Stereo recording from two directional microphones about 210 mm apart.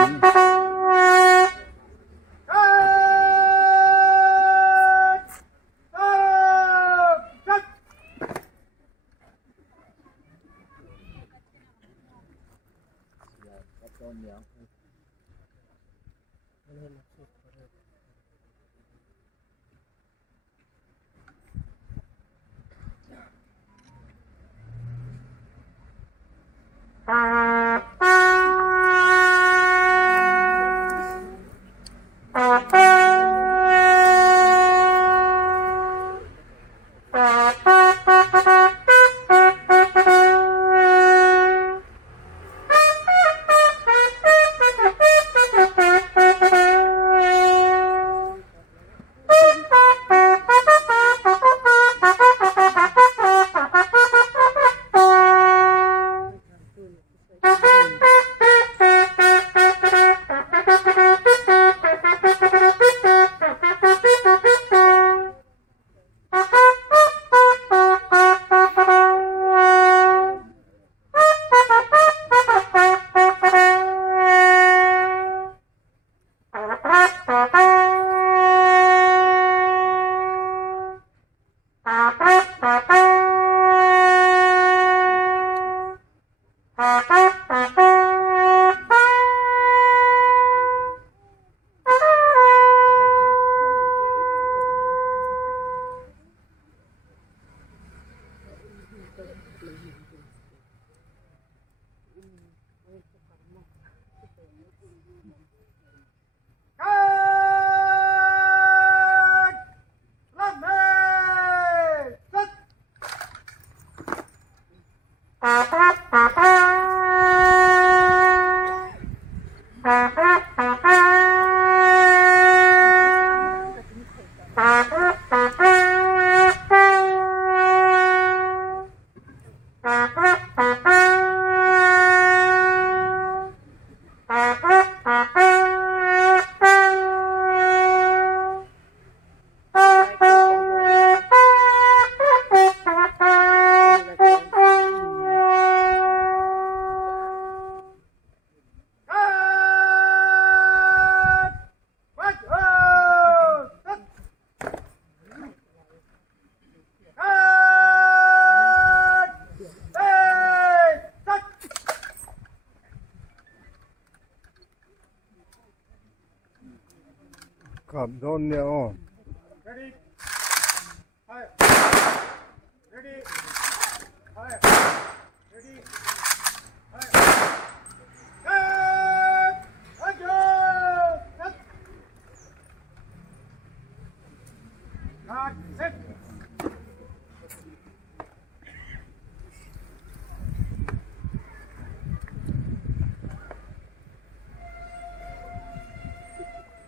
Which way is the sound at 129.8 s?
Centre (ahead or behind).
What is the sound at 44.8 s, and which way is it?
Trumpet, 45° right (ahead or behind).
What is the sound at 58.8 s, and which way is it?
Trumpet, 35° left (ahead or behind).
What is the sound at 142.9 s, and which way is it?
Brass instrument, 25° left (ahead or behind).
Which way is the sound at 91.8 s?
5° left (ahead or behind).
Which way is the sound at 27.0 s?
5° left (ahead or behind).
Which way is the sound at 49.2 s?
20° right (ahead or behind).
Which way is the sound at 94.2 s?
5° left (ahead or behind).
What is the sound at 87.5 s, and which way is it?
Trumpet, 5° left (ahead or behind).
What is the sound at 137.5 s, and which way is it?
Shofar, 10° left (ahead or behind).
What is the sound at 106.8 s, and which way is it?
Howl, 5° left (ahead or behind).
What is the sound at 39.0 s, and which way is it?
Trumpet, 45° right (ahead or behind).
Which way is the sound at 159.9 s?
Centre (ahead or behind).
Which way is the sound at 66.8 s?
20° left (ahead or behind).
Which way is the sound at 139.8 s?
15° left (ahead or behind).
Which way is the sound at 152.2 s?
Centre (ahead or behind).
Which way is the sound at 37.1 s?
30° right (ahead or behind).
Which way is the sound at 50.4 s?
Centre (ahead or behind).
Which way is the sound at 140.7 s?
20° left (ahead or behind).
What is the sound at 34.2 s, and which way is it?
Shofar, 15° right (ahead or behind).